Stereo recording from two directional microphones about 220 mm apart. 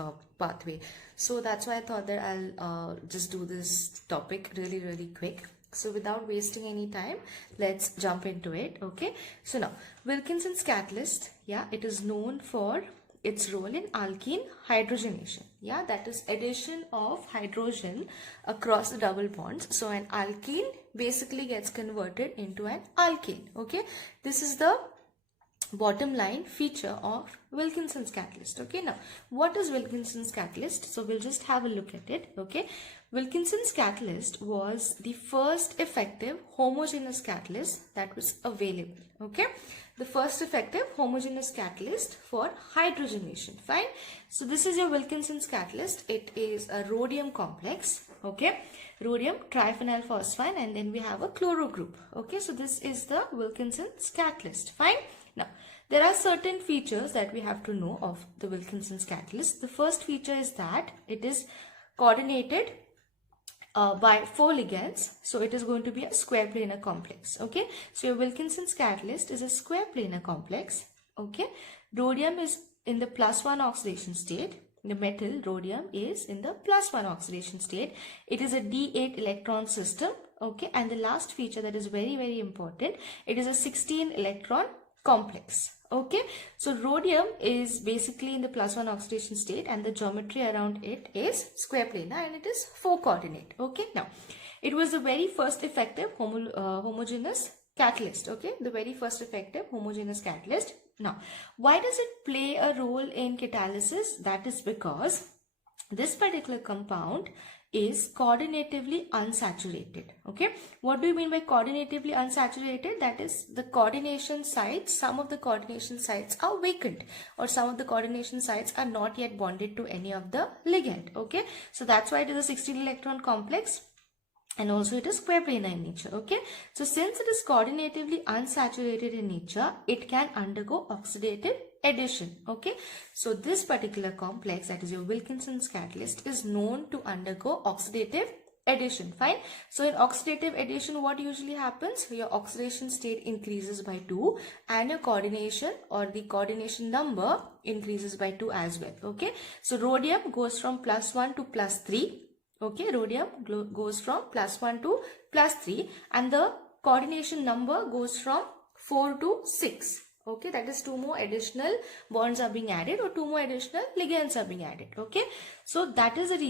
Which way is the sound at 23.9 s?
15° left (ahead or behind).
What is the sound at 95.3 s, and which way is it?
A woman's voice, 25° left (ahead or behind).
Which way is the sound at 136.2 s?
20° left (ahead or behind).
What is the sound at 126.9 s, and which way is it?
A woman's voice, 25° left (ahead or behind).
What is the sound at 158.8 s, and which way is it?
A woman's voice, 15° left (ahead or behind).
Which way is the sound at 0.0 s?
15° left (ahead or behind).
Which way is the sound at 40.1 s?
20° left (ahead or behind).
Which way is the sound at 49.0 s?
30° left (ahead or behind).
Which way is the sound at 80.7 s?
25° left (ahead or behind).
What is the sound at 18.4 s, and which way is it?
A woman's voice, 15° left (ahead or behind).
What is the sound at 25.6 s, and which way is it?
A woman's voice, 15° left (ahead or behind).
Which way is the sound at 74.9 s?
25° left (ahead or behind).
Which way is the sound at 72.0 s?
30° left (ahead or behind).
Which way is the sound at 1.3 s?
15° left (ahead or behind).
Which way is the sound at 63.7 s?
25° left (ahead or behind).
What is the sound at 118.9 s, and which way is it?
A woman's voice, 20° left (ahead or behind).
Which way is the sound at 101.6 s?
25° left (ahead or behind).